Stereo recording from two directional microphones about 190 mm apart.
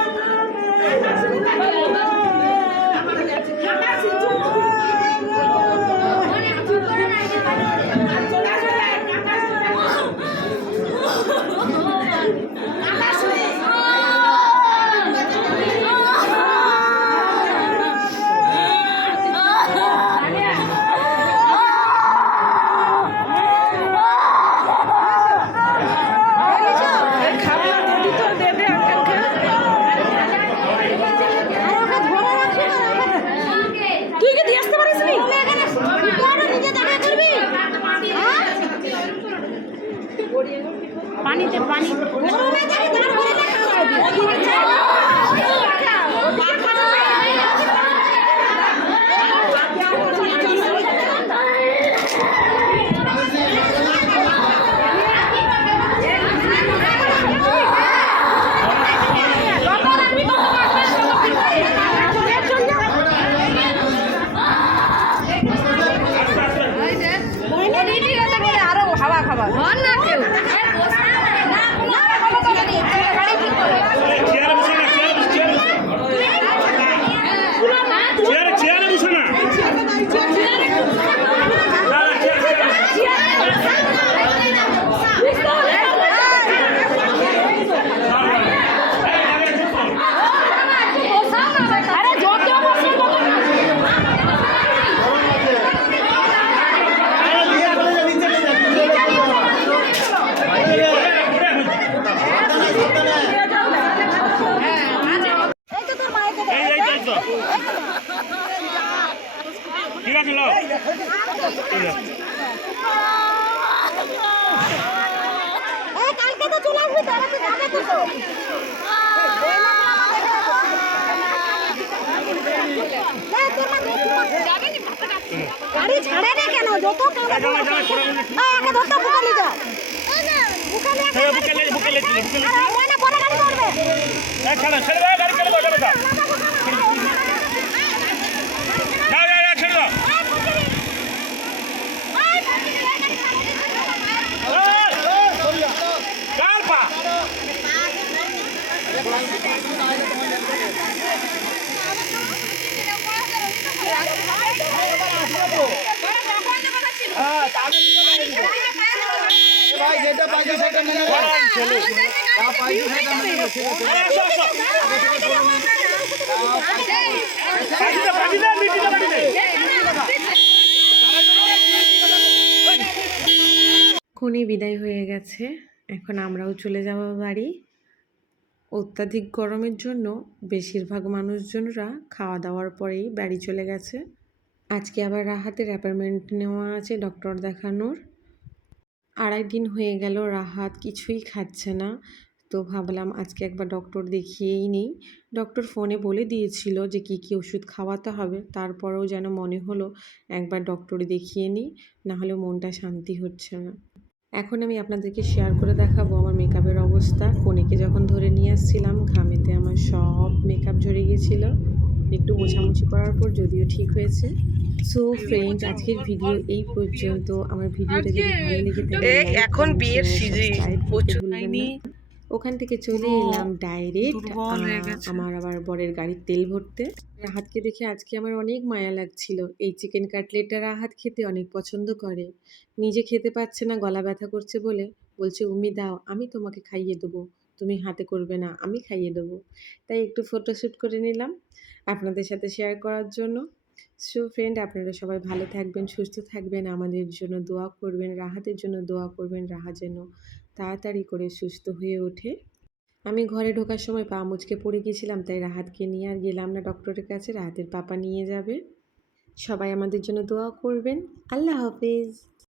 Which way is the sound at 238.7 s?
20° right (ahead or behind).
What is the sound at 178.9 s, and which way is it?
A woman's voice, 15° right (ahead or behind).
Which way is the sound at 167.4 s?
40° left (ahead or behind).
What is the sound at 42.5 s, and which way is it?
Chatter, 30° left (ahead or behind).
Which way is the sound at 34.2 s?
25° left (ahead or behind).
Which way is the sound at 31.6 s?
20° left (ahead or behind).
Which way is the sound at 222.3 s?
20° right (ahead or behind).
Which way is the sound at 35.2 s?
30° left (ahead or behind).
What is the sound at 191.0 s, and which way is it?
Speech, 20° right (ahead or behind).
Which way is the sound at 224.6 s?
5° left (ahead or behind).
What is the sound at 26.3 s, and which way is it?
Chatter, 15° left (ahead or behind).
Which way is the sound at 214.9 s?
25° right (ahead or behind).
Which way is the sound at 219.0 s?
5° left (ahead or behind).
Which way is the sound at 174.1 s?
15° right (ahead or behind).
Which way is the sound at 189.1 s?
20° right (ahead or behind).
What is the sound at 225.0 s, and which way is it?
Speech, 20° right (ahead or behind).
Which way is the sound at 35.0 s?
10° left (ahead or behind).